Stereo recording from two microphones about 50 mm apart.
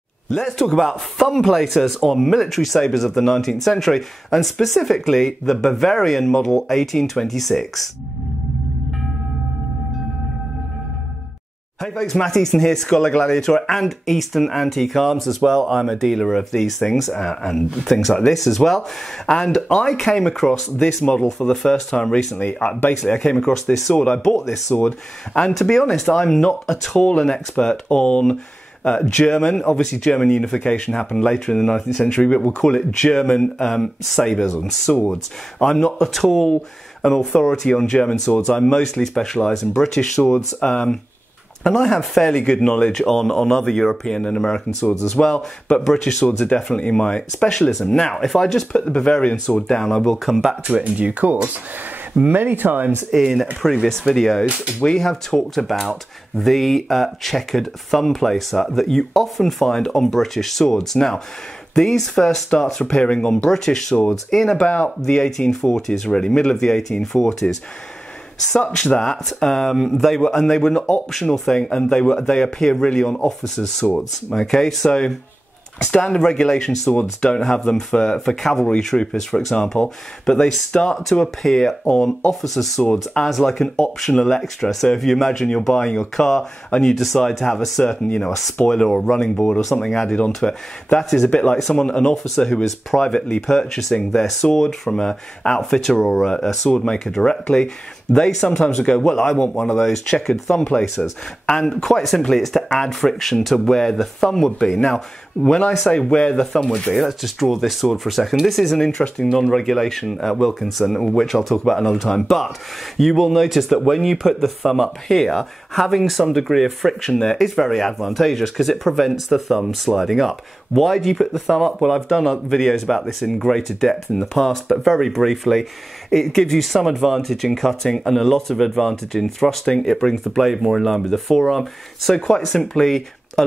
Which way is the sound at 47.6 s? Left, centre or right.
Centre.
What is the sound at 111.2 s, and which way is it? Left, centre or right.
Speech, centre.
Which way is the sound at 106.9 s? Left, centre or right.
Centre.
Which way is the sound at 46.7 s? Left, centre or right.
Centre.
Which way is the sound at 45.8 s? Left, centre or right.
Centre.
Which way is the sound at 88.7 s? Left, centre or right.
Centre.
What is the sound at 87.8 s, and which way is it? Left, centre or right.
Speech, left.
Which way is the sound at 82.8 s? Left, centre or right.
Centre.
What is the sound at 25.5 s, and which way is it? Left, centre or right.
Speech, centre.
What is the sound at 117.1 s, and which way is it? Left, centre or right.
Speech, centre.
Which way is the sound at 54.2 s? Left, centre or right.
Centre.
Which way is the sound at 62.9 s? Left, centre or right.
Left.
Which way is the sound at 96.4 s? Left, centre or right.
Centre.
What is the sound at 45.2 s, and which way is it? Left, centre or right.
Speech, centre.